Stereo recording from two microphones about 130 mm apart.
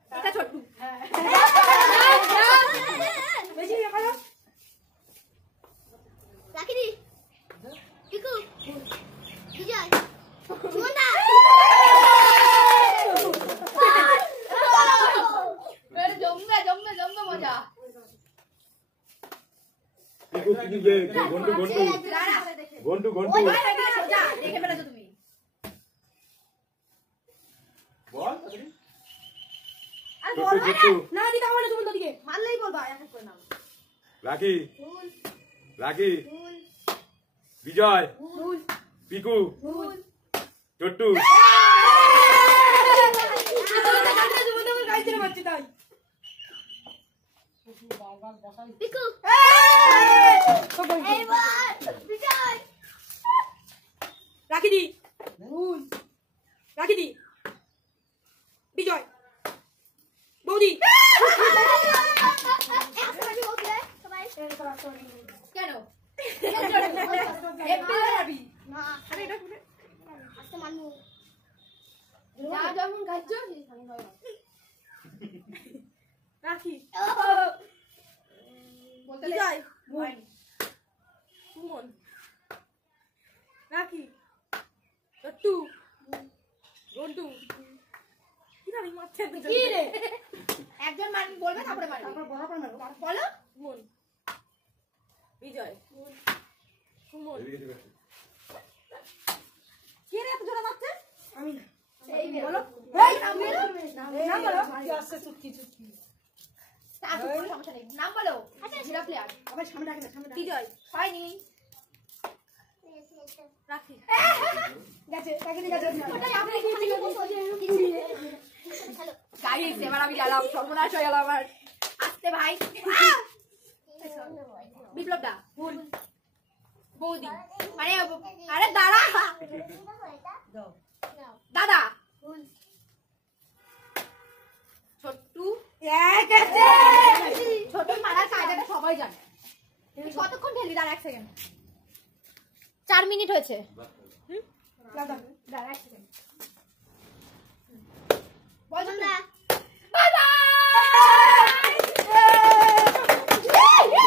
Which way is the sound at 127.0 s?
15° left (ahead or behind).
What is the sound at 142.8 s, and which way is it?
A woman's voice, 30° left (ahead or behind).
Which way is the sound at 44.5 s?
20° left (ahead or behind).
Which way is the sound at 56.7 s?
10° left (ahead or behind).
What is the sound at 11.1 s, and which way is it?
Police car, 20° left (ahead or behind).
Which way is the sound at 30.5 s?
15° left (ahead or behind).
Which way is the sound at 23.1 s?
15° left (ahead or behind).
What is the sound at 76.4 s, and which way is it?
A child's voice, 15° left (ahead or behind).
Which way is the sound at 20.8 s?
20° left (ahead or behind).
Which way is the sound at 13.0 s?
20° left (ahead or behind).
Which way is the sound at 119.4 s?
15° left (ahead or behind).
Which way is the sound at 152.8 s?
15° left (ahead or behind).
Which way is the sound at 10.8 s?
5° left (ahead or behind).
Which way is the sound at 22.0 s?
25° left (ahead or behind).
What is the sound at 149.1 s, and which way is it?
Hands, 5° left (ahead or behind).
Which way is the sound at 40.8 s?
20° left (ahead or behind).